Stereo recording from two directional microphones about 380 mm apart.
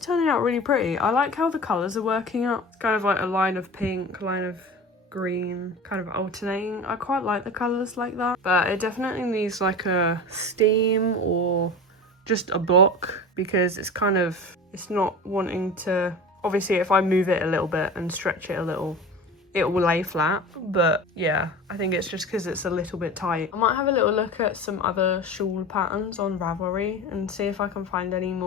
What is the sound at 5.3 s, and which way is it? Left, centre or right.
Speech, right.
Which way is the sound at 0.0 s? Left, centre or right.
Centre.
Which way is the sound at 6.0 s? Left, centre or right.
Centre.